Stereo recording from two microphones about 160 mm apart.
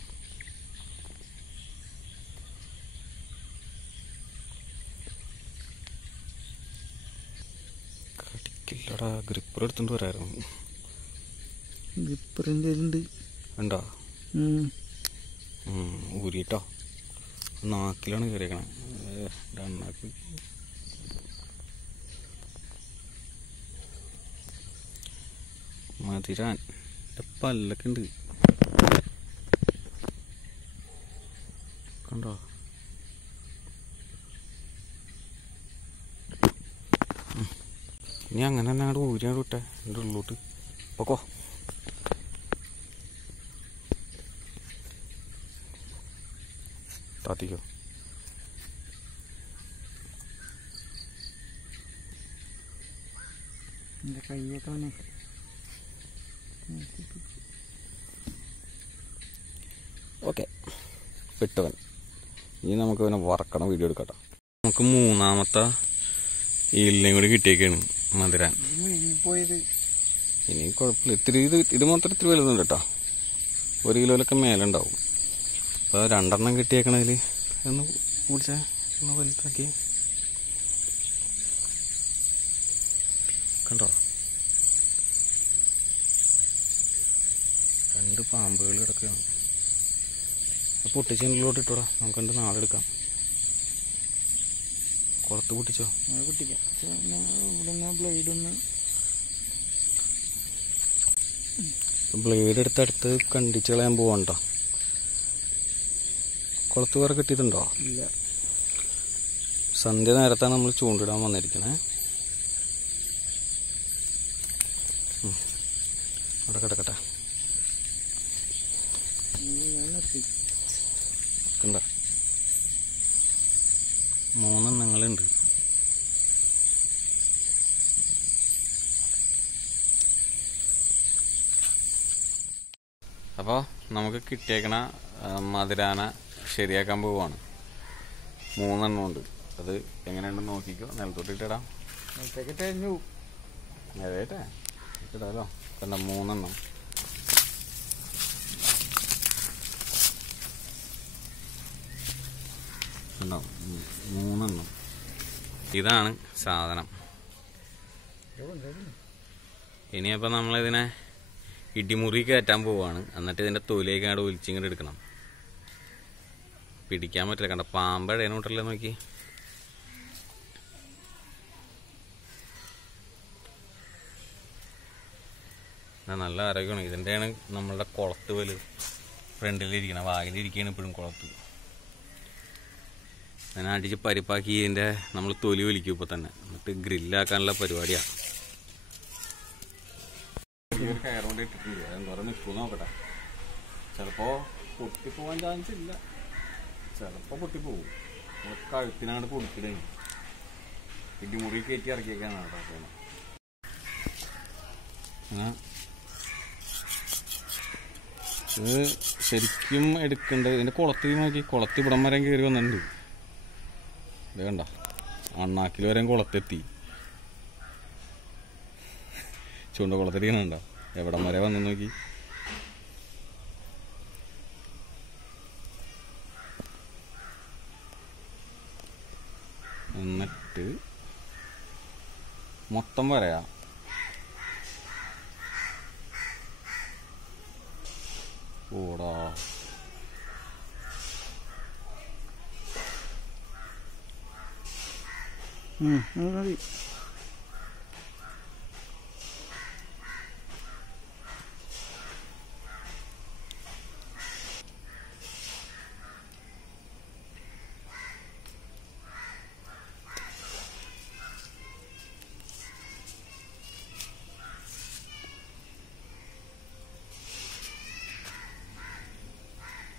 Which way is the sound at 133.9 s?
Centre (ahead or behind).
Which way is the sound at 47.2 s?
Centre (ahead or behind).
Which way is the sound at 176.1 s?
5° right (ahead or behind).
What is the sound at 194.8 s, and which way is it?
Speech, 30° right (ahead or behind).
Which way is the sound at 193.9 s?
20° right (ahead or behind).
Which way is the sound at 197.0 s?
10° right (ahead or behind).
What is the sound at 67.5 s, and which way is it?
Speech, 5° right (ahead or behind).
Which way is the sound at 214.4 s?
90° right.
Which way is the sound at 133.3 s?
Centre (ahead or behind).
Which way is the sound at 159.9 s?
5° right (ahead or behind).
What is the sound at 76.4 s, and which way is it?
Speech, 15° right (ahead or behind).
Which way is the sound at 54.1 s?
10° right (ahead or behind).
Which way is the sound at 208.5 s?
70° right (ahead or behind).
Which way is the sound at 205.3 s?
65° right (ahead or behind).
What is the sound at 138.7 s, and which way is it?
Speech, centre (ahead or behind).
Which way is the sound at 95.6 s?
15° right (ahead or behind).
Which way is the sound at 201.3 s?
20° right (ahead or behind).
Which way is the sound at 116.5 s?
5° right (ahead or behind).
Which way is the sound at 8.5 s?
10° right (ahead or behind).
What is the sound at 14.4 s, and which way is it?
Cricket, 5° right (ahead or behind).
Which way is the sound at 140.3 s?
15° left (ahead or behind).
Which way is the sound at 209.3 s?
70° right (ahead or behind).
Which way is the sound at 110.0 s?
5° right (ahead or behind).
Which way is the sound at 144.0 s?
25° left (ahead or behind).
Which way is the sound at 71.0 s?
10° right (ahead or behind).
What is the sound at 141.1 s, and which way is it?
Speech, centre (ahead or behind).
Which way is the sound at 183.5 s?
5° right (ahead or behind).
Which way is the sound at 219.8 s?
90° right.